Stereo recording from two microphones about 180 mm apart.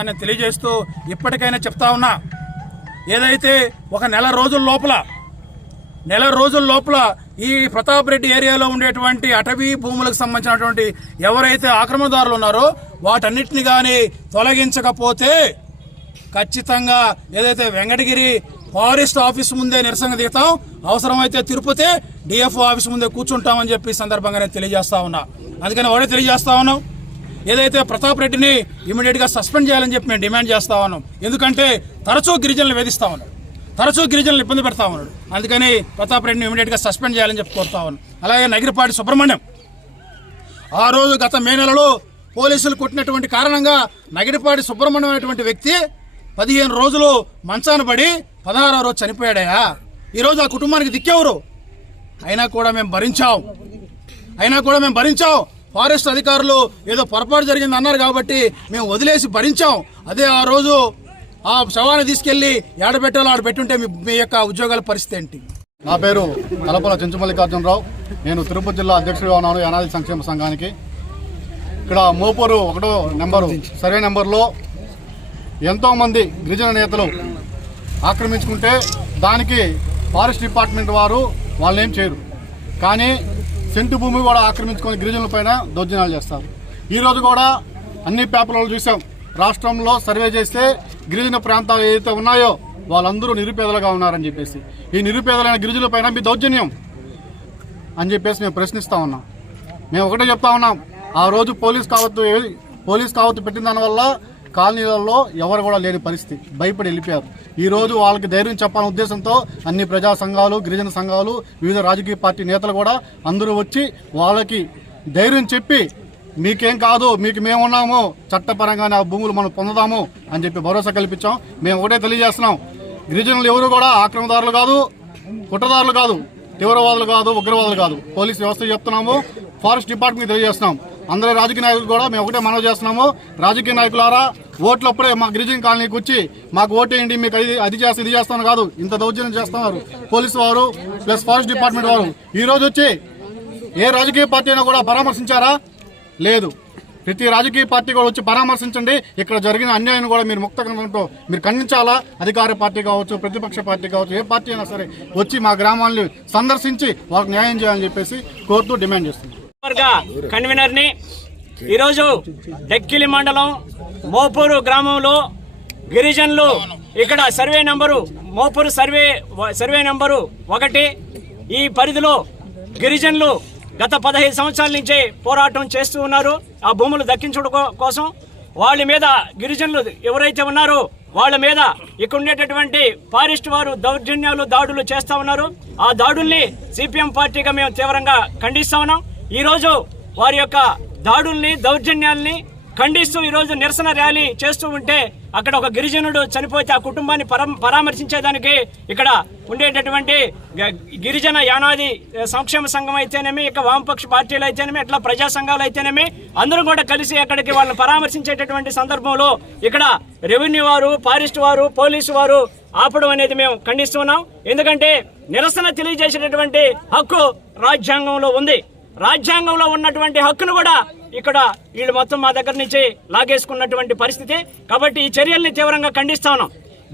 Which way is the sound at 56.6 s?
30° left (ahead or behind).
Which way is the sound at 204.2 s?
5° left (ahead or behind).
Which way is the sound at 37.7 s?
5° left (ahead or behind).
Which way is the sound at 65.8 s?
25° left (ahead or behind).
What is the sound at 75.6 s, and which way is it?
Speech, 30° left (ahead or behind).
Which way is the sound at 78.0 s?
25° left (ahead or behind).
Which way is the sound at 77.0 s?
10° left (ahead or behind).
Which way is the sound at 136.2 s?
25° left (ahead or behind).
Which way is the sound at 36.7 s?
Centre (ahead or behind).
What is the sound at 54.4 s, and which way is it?
A man's voice, 5° left (ahead or behind).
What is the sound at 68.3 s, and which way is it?
Speech, 25° left (ahead or behind).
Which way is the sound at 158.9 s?
35° left (ahead or behind).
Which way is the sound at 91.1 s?
30° left (ahead or behind).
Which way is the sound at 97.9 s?
30° left (ahead or behind).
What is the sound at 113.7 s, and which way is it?
A man's voice, 30° left (ahead or behind).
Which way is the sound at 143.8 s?
30° left (ahead or behind).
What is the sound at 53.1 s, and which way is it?
A man's voice, 10° left (ahead or behind).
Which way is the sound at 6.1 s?
10° left (ahead or behind).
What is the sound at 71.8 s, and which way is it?
Speech, 25° left (ahead or behind).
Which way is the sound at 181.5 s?
5° left (ahead or behind).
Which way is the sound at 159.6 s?
5° left (ahead or behind).